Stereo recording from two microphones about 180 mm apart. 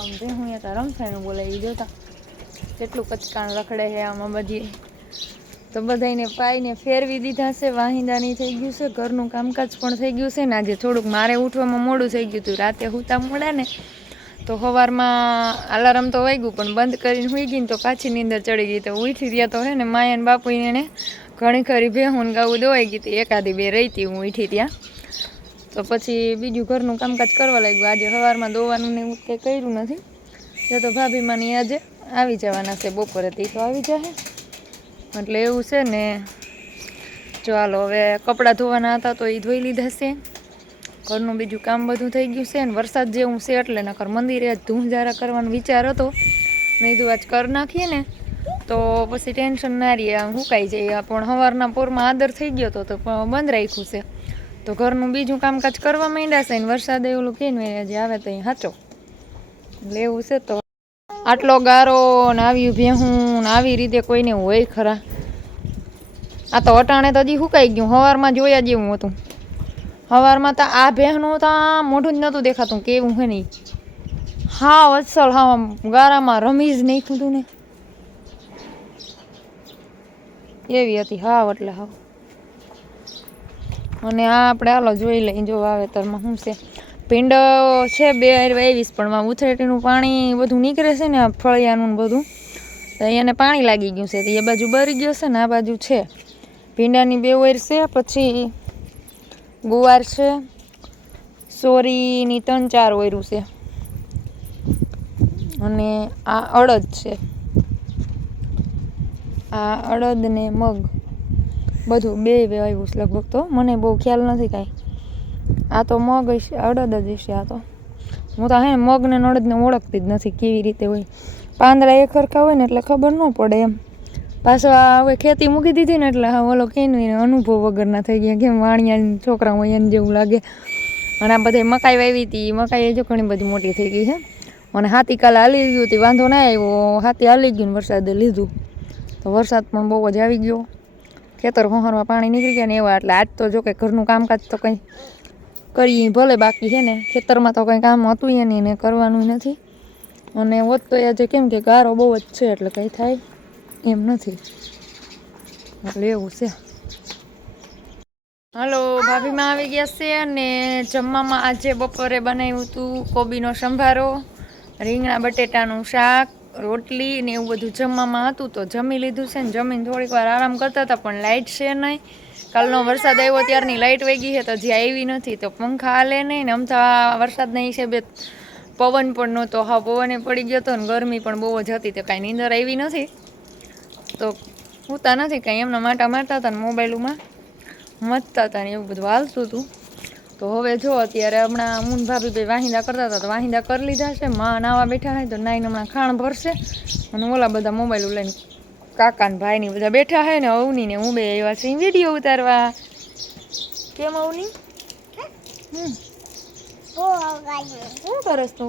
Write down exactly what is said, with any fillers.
આમ જે હું ત્યાં રમસાયણું બોલાવી જોતા કેટલું કચકાણ રખડે છે આમાં બધી. તો બધાને પાઈને ફેરવી દીધા છે, વાહિંદાની થઈ ગયું છે, ઘરનું કામકાજ પણ થઈ ગયું છે ને આજે થોડુંક મારે ઉઠવામાં મોડું થઈ ગયું હતું. રાતે સૂતા મોડા ને તો સવારમાં અલાર્મ તો વાગ્યું પણ બંધ કરીને સુઈ ગઈ ને તો પાછી નીંદર ચડી ગઈ. તો ઉઠી રહ્યા તો હે ને માયાને બાપુ એને ઘણી ખરી ભેહું ગાવું દોવાઈ ગઈ હતી, એકાદી બે રહી હતી હું ઉઠી ત્યાં. તો પછી બીજું ઘરનું કામકાજ કરવા લાગ્યું. આજે સવારમાં દોવાનું ને એવું કંઈ કર્યું નથી. એ તો ભાભીમાંની આજે આવી જવાના છે બપોરે, તે તો આવી જશે એટલે એવું છે ને. ચાલો હવે કપડાં ધોવાના હતા તો એ ધોઈ લીધા છે, ઘરનું બીજું કામ બધું થઈ ગયું છે ને વરસાદ જેવું છે એટલે નકર મંદિરે આજ ધૂંધારા કરવાનો વિચાર હતો. નહીં તો આજ કરી નાખીએ ને તો પછી ટેન્શન ના રહીએ, આમ સુકાઈ જાય. પણ સવારના પોરમાં આદર થઈ ગયો હતો તો બંધ રાખ્યું છે. તો ઘરનું બીજું કામકાજ કરવા માંડ્યા છે ને વરસાદ એવું કહે ને હજી આવે તો અહીં સાચો એટલે એવું છે. તો આટલો ગારો ને આવી ભેહું ને આવી રીતે કોઈને હોય ખરા? આ તો અટાણે તો હજી સુકાઈ ગયું, સવારમાં જોયા જેવું હતું. સવારમાં તો આ ભેહનું તો મોઢું જ નહોતું દેખાતું કેવું છે નહીં. હા વત્સલ હા ગારામાં રમી જ નહીં ખુદું ને એવી હતી હાવ એટલે હાવ. અને આ આપણે હાલો જોઈ લઈ જો વાવેતરમાં શું છે. ભીંડ છે બે વાવીસ પણ ઉથરેટીનું પાણી બધું નીકળે છે ને ફળિયાનું બધું તો એને પાણી લાગી ગયું છે. તો એ બાજુ બરી ગયો છે ને આ બાજુ છે ભીંડાની બે ઓર છે, પછી ગુવાર છે, સોરીની ત્રણ ચાર ઓયરું છે અને આ અડદ છે. આ અડદ ને મગ બધું બે વાવ્યું છે લગભગ, તો મને બહુ ખ્યાલ નથી કાંઈ. આ તો મગ હશે અડદ જ હશે. આ તો હું તો હે મગ ને અડદને ઓળખતી જ નથી કેવી રીતે હોય. પાંદડા એક સરખા હોય ને એટલે ખબર ન પડે એમ. પાછો આ હવે ખેતી મૂકી દીધી ને એટલે હા ઓલો કહીને અનુભવ વગરના થઈ ગયા, કેમ વાણિયા છોકરા હોય એને જેવું લાગે. અને આ બધા મકાઈ વાવી હતી, મકાઈ જો ઘણી બધી મોટી થઈ ગઈ છે. અને હાથી કાલે હાલી ગયું હતી, વાંધો ના આવ્યો. હાથી હાલી ગયું ને વરસાદે લીધું તો વરસાદ પણ બહુ જ આવી ગયો. ખેતર હોહરમાં પાણી નીકળી ગયા ને એવા. એટલે આજ તો જો કે ઘરનું કામકાજ તો કંઈ કરીએ ભલે બાકી છે ને, ખેતરમાં તો કંઈ કામ હતું એ નહીં ને કરવાનું નથી. અને હોત તો આજે કેમ કે ગારો બહુ જ છે એટલે કંઈ થાય એમ નથી એટલે એવું છે. હાલો ભાભીમાં આવી ગયા છે અને જમવામાં આજે બપોરે બનાવ્યું હતું કોબીનો સંભારો, રીંગણા બટેટાનું શાક, રોટલી ને એવું બધું જમવામાં હતું. તો જમી લીધું છે ને જમીને થોડીક વાર આરામ કરતા હતા પણ લાઇટ છે નહીં. કાલનો વરસાદ આવ્યો ત્યારની લાઇટ વહી ગઈ છે તો હજી આવી નથી. તો પંખા હાલે નહીં ને અમથા વરસાદના હિસાબે પવન પણ નહોતો, હા પવને પડી ગયો હતો ને ગરમી પણ બહુ જ હતી તો કાંઈ નીંદર આવી નથી. તો સૂતા નથી કાંઈ, એમના માટા મારતા હતા ને મોબાઈલમાં મચતા હતા ને એવું બધું હાલતું હતું. તો હવે જો અત્યારે હમણાં મૂન ભાભી ભાઈ વાહિંદા કરતા હતા તો વાહિંદા કરી લીધા છે. માં નાવા બેઠા હોય તો નાઈને હમણાં ખાણ ભરશે અને ઓલા બધા મોબાઈલ લઈને કાકા ને ભાઈ ની બધા બેઠા હોય ને અવની ને હું બે આવ્યા છે વિડીયો ઉતારવા. કેમ અવની હમ શું કરસ તું?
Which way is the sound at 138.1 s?
30° left (ahead or behind).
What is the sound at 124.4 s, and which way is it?
Speech, 20° left (ahead or behind).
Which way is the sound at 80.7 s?
Centre (ahead or behind).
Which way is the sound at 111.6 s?
20° left (ahead or behind).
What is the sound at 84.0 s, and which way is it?
Speech, centre (ahead or behind).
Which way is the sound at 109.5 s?
5° left (ahead or behind).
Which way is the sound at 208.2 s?
20° right (ahead or behind).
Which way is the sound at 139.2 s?
20° left (ahead or behind).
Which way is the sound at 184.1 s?
15° right (ahead or behind).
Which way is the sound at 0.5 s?
15° right (ahead or behind).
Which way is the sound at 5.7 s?
10° left (ahead or behind).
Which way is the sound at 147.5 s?
20° left (ahead or behind).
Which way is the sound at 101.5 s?
10° left (ahead or behind).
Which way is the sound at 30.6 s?
10° left (ahead or behind).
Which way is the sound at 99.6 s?
5° left (ahead or behind).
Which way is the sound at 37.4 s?
Centre (ahead or behind).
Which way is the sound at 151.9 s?
40° left (ahead or behind).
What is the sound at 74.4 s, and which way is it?
Speech, centre (ahead or behind).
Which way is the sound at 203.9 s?
10° right (ahead or behind).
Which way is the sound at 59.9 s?
10° left (ahead or behind).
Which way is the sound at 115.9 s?
10° right (ahead or behind).